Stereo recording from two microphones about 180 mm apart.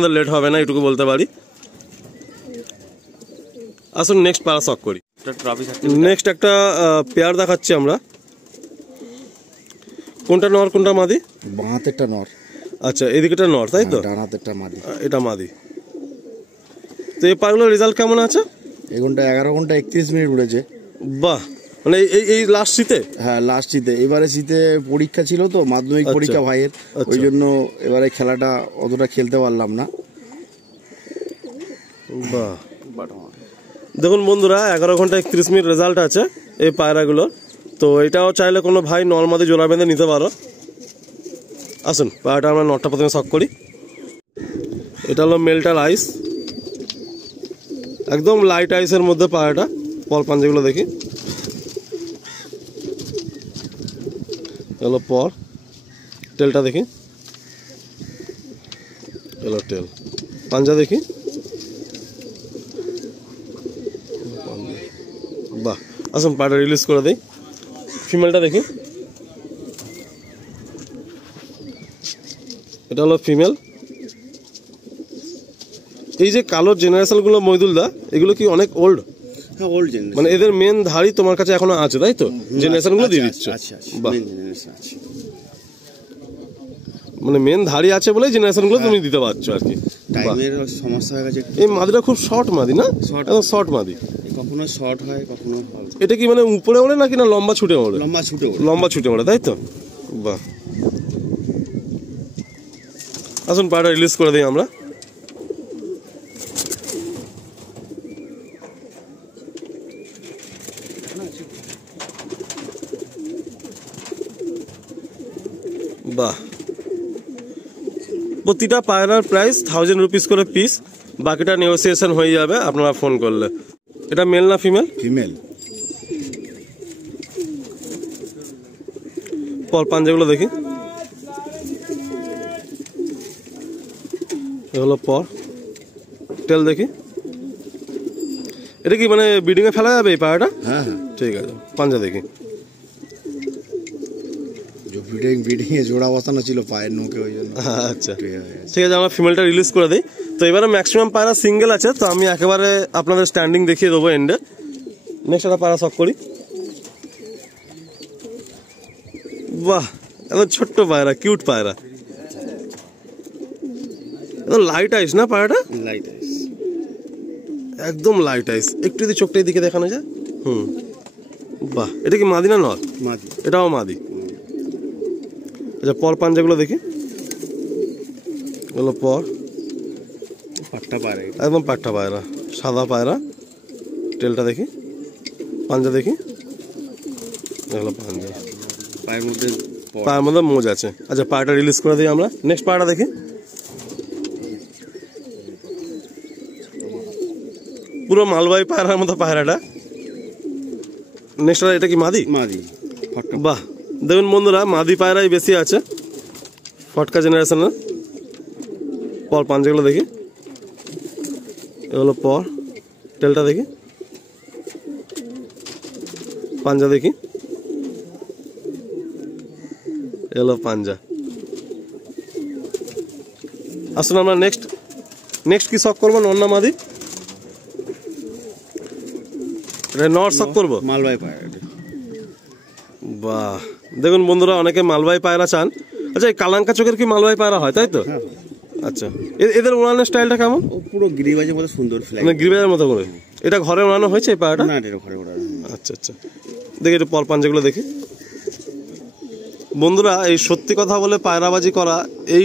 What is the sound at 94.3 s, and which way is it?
Speech, 70° right (ahead or behind).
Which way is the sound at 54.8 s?
Centre (ahead or behind).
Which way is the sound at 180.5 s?
65° right (ahead or behind).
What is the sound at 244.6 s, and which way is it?
Speech, 70° right (ahead or behind).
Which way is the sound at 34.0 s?
5° left (ahead or behind).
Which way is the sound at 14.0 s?
70° right (ahead or behind).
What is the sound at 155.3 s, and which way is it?
Speech, 25° right (ahead or behind).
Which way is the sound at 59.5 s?
Centre (ahead or behind).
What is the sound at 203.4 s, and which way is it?
Speech, centre (ahead or behind).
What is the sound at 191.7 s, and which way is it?
Speech, 20° right (ahead or behind).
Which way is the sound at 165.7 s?
60° right (ahead or behind).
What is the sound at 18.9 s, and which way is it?
Speech, 70° right (ahead or behind).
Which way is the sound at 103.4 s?
10° left (ahead or behind).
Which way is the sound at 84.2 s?
70° right (ahead or behind).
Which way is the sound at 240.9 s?
70° right (ahead or behind).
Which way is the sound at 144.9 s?
80° right.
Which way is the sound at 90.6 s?
90° right.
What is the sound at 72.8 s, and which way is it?
A man's voice, centre (ahead or behind).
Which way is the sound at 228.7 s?
10° right (ahead or behind).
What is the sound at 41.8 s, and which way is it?
Speech, centre (ahead or behind).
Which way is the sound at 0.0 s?
Centre (ahead or behind).